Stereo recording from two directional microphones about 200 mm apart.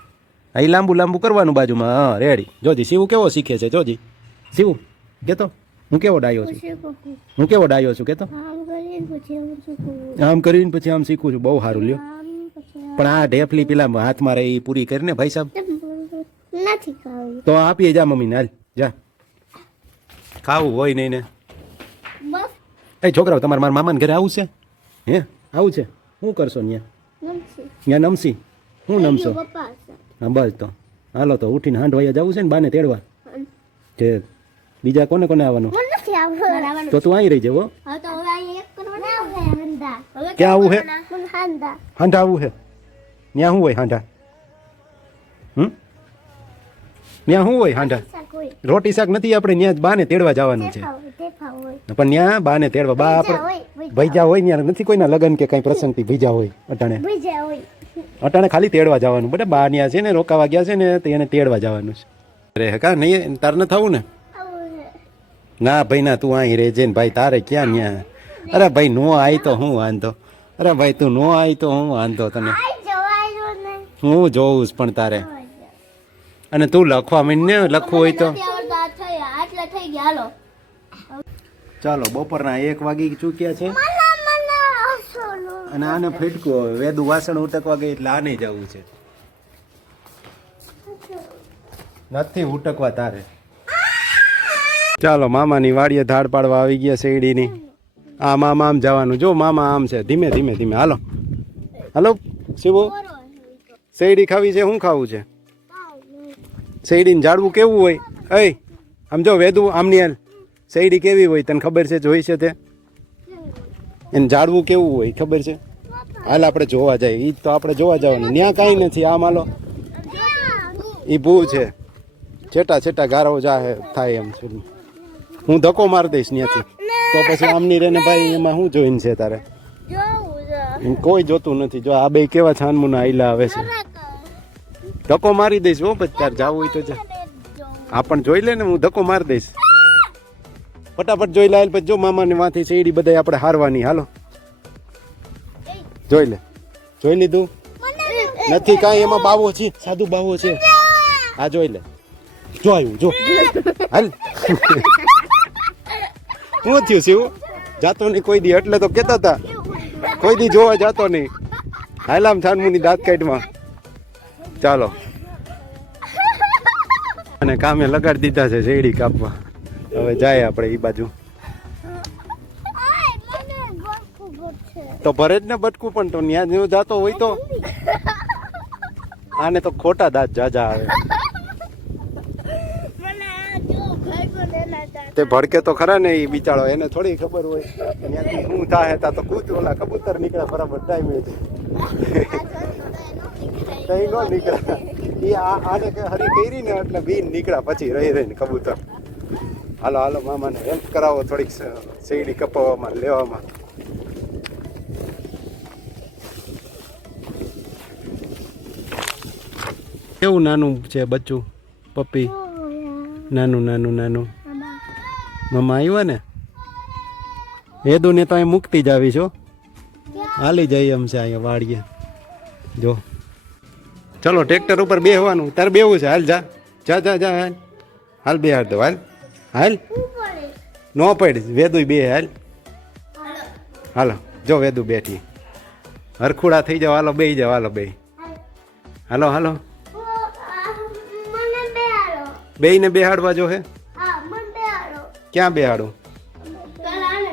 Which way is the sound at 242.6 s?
10° right (ahead or behind).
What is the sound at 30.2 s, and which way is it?
A man's voice, 60° right (ahead or behind).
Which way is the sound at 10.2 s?
60° right (ahead or behind).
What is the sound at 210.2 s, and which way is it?
Speech, 10° left (ahead or behind).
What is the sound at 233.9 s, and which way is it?
A man's voice, 10° right (ahead or behind).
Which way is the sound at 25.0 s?
60° right (ahead or behind).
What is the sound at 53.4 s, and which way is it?
Speech, 5° right (ahead or behind).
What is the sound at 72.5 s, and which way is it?
Child singing, 10° right (ahead or behind).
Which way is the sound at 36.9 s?
60° right (ahead or behind).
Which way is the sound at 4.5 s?
60° right (ahead or behind).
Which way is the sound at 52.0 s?
5° left (ahead or behind).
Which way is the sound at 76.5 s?
Centre (ahead or behind).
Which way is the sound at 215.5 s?
10° left (ahead or behind).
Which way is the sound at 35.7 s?
45° right (ahead or behind).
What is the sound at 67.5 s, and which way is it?
A man's voice, 15° right (ahead or behind).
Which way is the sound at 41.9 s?
15° left (ahead or behind).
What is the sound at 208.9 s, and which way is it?
Walk, centre (ahead or behind).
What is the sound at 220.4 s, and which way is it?
A man's voice, 35° left (ahead or behind).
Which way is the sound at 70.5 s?
45° right (ahead or behind).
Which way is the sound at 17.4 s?
55° right (ahead or behind).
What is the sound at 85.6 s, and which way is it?
A man's voice, 15° right (ahead or behind).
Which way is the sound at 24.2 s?
40° right (ahead or behind).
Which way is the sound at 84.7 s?
10° left (ahead or behind).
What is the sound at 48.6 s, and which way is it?
A man's voice, 5° right (ahead or behind).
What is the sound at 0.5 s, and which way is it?
A man's voice, 15° right (ahead or behind).